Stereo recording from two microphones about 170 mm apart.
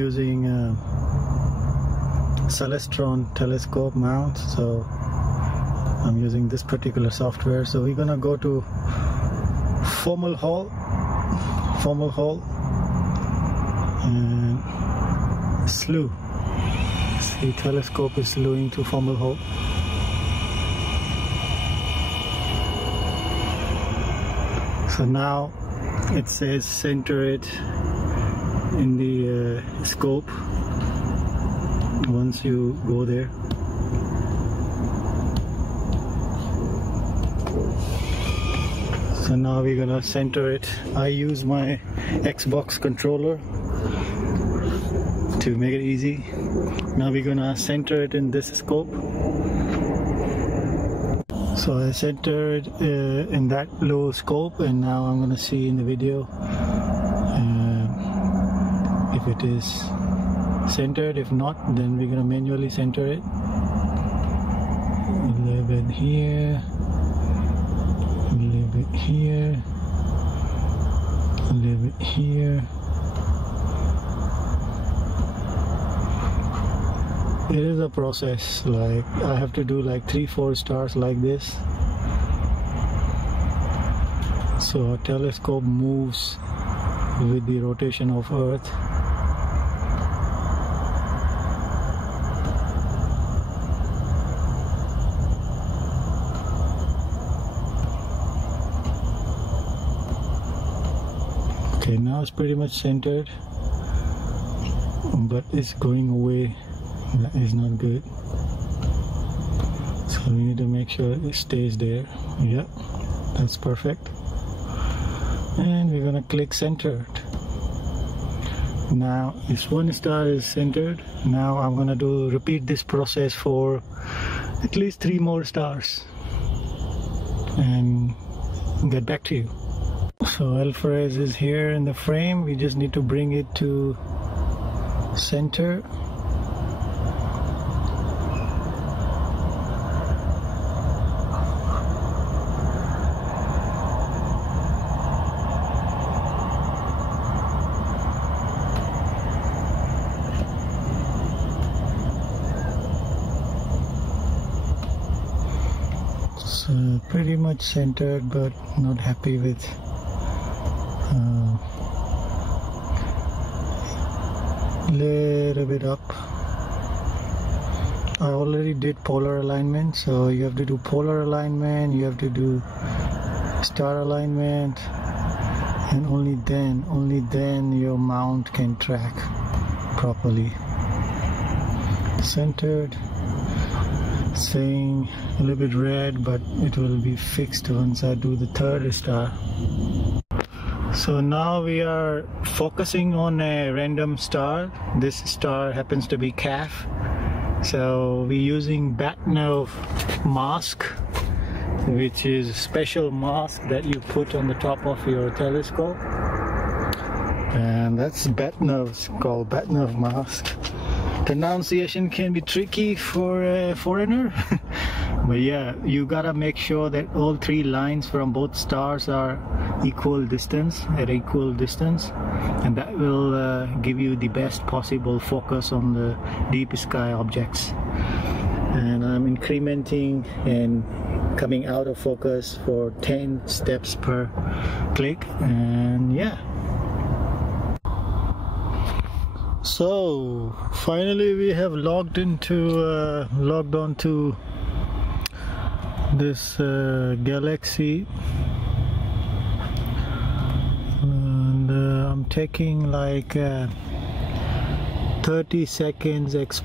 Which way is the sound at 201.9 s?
10° right (ahead or behind).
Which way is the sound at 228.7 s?
5° right (ahead or behind).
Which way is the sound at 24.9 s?
20° right (ahead or behind).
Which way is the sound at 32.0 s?
10° right (ahead or behind).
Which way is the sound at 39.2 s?
5° right (ahead or behind).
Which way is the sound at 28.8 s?
10° right (ahead or behind).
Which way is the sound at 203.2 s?
10° left (ahead or behind).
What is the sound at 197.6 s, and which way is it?
Speech, centre (ahead or behind).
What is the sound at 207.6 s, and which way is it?
Speech, centre (ahead or behind).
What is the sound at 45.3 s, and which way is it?
Speech, centre (ahead or behind).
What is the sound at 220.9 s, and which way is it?
Speech, centre (ahead or behind).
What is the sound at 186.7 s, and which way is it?
Speech, 20° right (ahead or behind).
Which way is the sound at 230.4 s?
Centre (ahead or behind).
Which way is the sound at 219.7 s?
15° right (ahead or behind).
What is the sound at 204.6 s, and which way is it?
Speech, centre (ahead or behind).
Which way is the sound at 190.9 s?
5° right (ahead or behind).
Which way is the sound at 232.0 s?
Centre (ahead or behind).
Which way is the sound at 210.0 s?
5° left (ahead or behind).